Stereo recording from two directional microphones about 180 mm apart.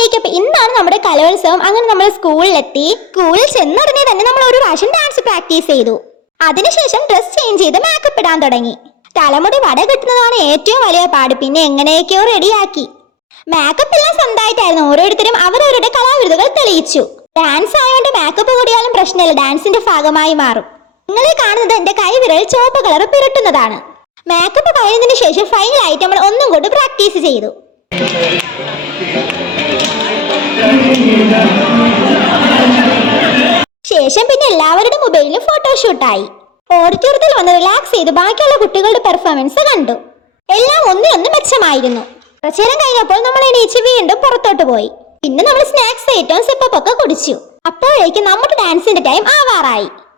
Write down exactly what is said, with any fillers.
അപ്പൊ ഇന്നാണ് നമ്മുടെ കലോത്സവം. അങ്ങനെ നമ്മൾ സ്കൂളിലെത്തി. സ്കൂളിൽ ചെന്നുടനെ തന്നെ നമ്മൾ ഒരു പ്രാവശ്യം ഡാൻസ് പ്രാക്ടീസ് ചെയ്തു. അതിനുശേഷം ഡ്രസ് ചേഞ്ച് ചെയ്ത് മേക്കപ്പ് ഇടാൻ തുടങ്ങി. തലമുടി വട കിട്ടുന്നതാണ് ഏറ്റവും വലിയ പാട്. പിന്നെ എങ്ങനെയൊക്കെയോ റെഡിയാക്കി. മേക്കപ്പ് എല്ലാം സ്വന്തമായിട്ടായിരുന്നു. ഓരോരുത്തരും അവരവരുടെ കലാവിരുതുകൾ തെളിയിച്ചു. ഡാൻസ് ആയതുകൊണ്ട് മേക്കപ്പ് കൂടിയാലും പ്രശ്നമില്ല, ഡാൻസിന്റെ ഭാഗമായി മാറും. നിങ്ങളെ കാണുന്നത് എന്റെ കൈവിരൽ ചുവപ്പ് കളർ പുരട്ടുന്നതാണ്. മേക്കപ്പ് കഴിഞ്ഞതിന് ശേഷം ഫൈനലായിട്ട് നമ്മൾ ഒന്നും കൊണ്ട് പ്രാക്ടീസ് ചെയ്തു. ശേഷം പിന്നെ എല്ലാവരുടെ മൊബൈലിലും ഫോട്ടോഷൂട്ടായി. ഓഡിറ്റോറിയത്തിൽ വന്ന് റിലാക്സ് ചെയ്ത് ബാക്കിയുള്ള കുട്ടികളുടെ പെർഫോമൻസ് കണ്ടു. എല്ലാം ഒന്നിനൊന്ന് മെച്ചമായിരുന്നു. കുറച്ചേരം കഴിഞ്ഞപ്പോൾ നമ്മൾ എണീച്ച് വീണ്ടും പുറത്തോട്ട് പോയി. പിന്നെ നമ്മൾ സ്നാക്സ് ഐറ്റം സിപ്പൊക്കെ കുടിച്ചു. അപ്പോഴേക്കും നമ്മുടെ ഡാൻസിന്റെ ടൈം ആവാറായി.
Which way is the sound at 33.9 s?
40° left (ahead or behind).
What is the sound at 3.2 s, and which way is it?
Speech, 45° left (ahead or behind).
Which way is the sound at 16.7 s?
35° left (ahead or behind).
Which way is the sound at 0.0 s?
25° left (ahead or behind).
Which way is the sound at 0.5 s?
25° left (ahead or behind).